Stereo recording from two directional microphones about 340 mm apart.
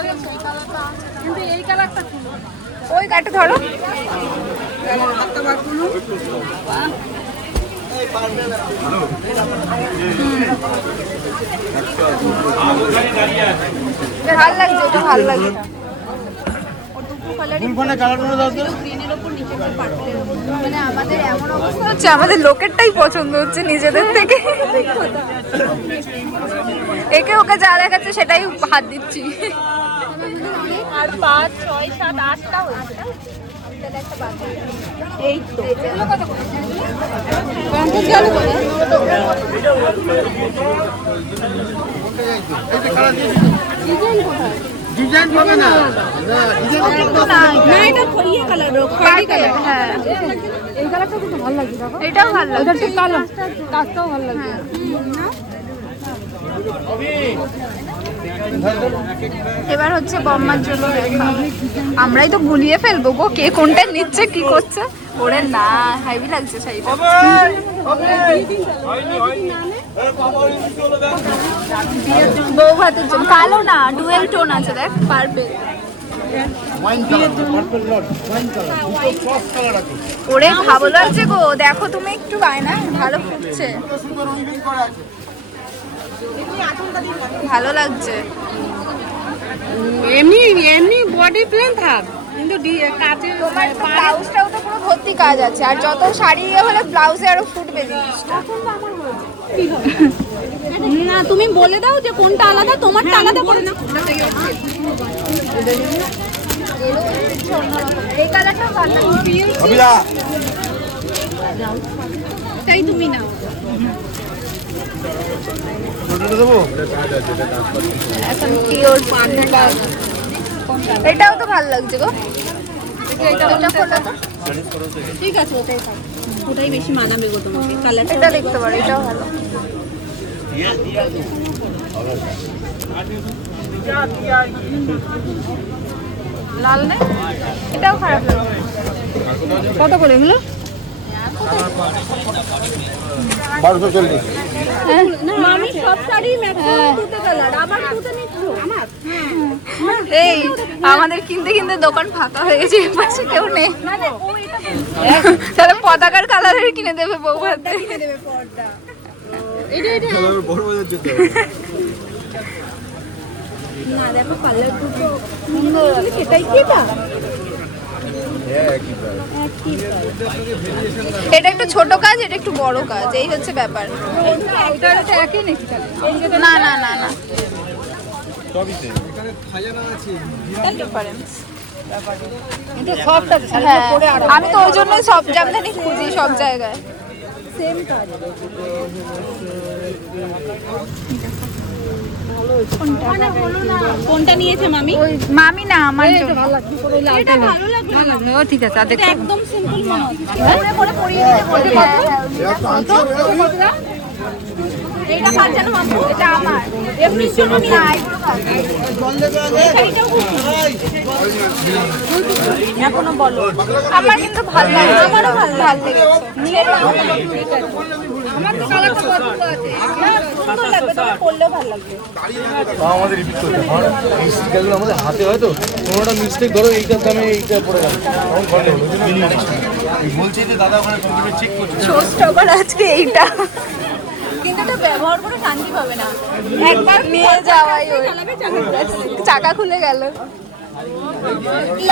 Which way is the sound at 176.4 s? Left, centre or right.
Centre.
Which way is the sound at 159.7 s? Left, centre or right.
Left.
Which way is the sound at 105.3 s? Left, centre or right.
Centre.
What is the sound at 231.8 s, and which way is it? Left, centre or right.
Speech, centre.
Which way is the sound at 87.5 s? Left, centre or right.
Centre.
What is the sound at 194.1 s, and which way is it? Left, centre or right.
Speech, centre.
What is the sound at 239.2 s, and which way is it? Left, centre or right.
Speech, centre.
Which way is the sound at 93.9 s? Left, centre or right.
Centre.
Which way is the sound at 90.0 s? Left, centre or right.
Right.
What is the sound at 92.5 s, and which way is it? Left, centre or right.
Speech, right.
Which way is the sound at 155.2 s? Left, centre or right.
Centre.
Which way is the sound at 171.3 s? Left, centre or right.
Centre.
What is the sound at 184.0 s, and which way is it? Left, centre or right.
Speech, right.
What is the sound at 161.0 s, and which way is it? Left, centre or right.
A woman's voice, centre.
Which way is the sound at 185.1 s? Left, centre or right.
Centre.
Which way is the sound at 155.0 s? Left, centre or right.
Right.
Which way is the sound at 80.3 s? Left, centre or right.
Centre.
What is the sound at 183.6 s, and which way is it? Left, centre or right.
A woman's voice, centre.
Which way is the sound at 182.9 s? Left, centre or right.
Right.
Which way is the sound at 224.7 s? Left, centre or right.
Centre.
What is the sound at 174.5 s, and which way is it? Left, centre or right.
Speech, centre.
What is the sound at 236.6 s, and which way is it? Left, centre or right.
Speech, right.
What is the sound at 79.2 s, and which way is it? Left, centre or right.
Speech, right.